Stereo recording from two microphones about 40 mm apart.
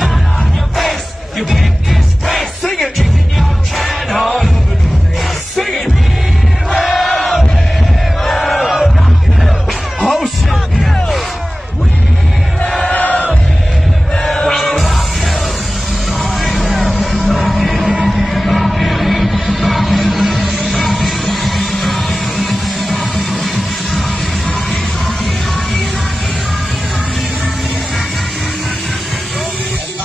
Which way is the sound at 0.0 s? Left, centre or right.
Centre.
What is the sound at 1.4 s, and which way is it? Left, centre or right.
Music, centre.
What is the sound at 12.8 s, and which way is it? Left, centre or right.
Choir, left.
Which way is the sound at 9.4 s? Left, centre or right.
Centre.